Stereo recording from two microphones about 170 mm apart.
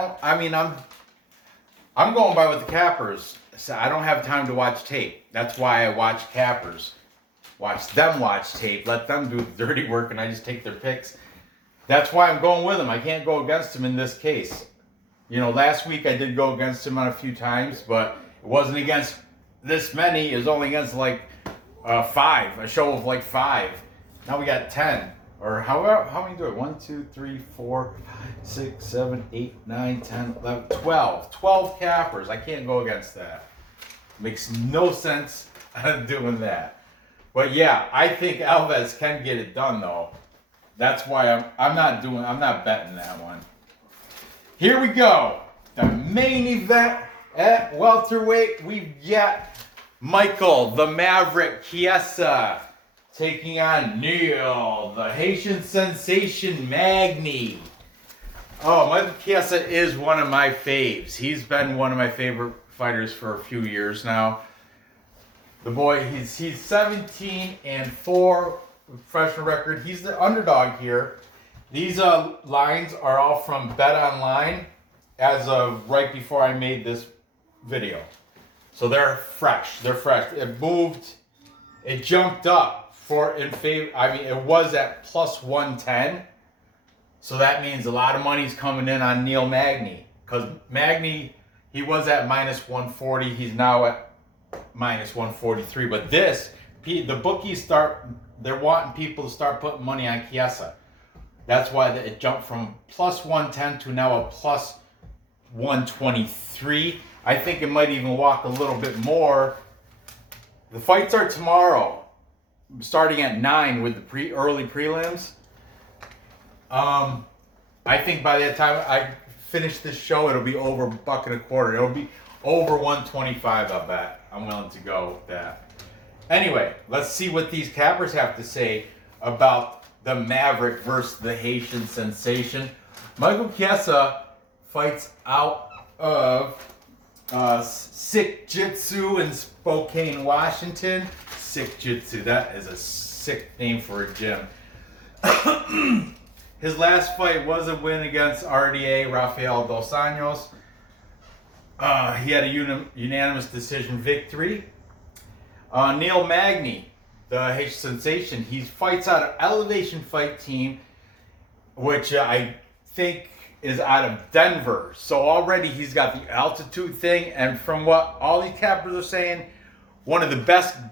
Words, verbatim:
I mean, I'm I'm going by what the cappers. So I don't have time to watch tape. That's why I watch cappers. Watch them watch tape. Let them do the dirty work, and I just take their picks. That's why I'm going with them. I can't go against them in this case. You know, last week I did go against him on a few times, but it wasn't against this many. It was only against like uh, five, a show of like five. Now we got ten. Or how, how many do it? One, two, three, four, five, six, seven, eight, nine, ten, eleven, twelve. twelve cappers. I can't go against that. Makes no sense doing that. But yeah, I think Alves can get it done though. That's why I'm I'm not doing I'm not betting that one. Here we go. The main event at welterweight. We've got Michael the Maverick Chiesa taking on Neil, the Haitian sensation Magny. Oh, Michael Chiesa is one of my faves. He's been one of my favorite fighters for a few years now. The boy, he's he's seventeen and four professional record. He's the underdog here. These uh, lines are all from Bet Online as of right before I made this video. So they're fresh. They're fresh. It moved. It jumped up for in favor. I mean, it was at plus one ten. So that means a lot of money's coming in on Neil Magny. Because Magny, he was at minus one forty. He's now at minus one forty-three. But this, the bookies start, they're wanting people to start putting money on Chiesa. That's why it jumped from plus one ten to now a plus one twenty-three. I think it might even walk a little bit more. The fights are tomorrow, starting at nine with the pre early prelims. Um, I think by the time I finish this show, it'll be over a buck and a quarter. It'll be over one twenty-five, I bet. I'm willing to go with that. Anyway, let's see what these cappers have to say about the Maverick versus the Haitian sensation. Michael Chiesa fights out of uh, Sick Jitsu in Spokane, Washington. Sick Jitsu, that is a sick name for a gym. His last fight was a win against R D A, Rafael Dos Anjos. Uh, he had a uni- unanimous decision victory. Uh, Neil Magny, the Haitian sensation, he fights out of Elevation Fight Team, which uh, I think is out of Denver. So already he's got the altitude thing, and from what all these cappers are saying, one of the best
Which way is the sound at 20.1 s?
10° left (ahead or behind).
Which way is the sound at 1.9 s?
5° left (ahead or behind).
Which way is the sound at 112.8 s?
10° left (ahead or behind).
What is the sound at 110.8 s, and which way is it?
Speech, 10° left (ahead or behind).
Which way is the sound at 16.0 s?
25° left (ahead or behind).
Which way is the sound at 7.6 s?
20° left (ahead or behind).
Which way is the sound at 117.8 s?
15° left (ahead or behind).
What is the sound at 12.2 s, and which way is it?
Speech, 15° left (ahead or behind).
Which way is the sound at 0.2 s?
10° left (ahead or behind).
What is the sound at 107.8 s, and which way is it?
Speech, centre (ahead or behind).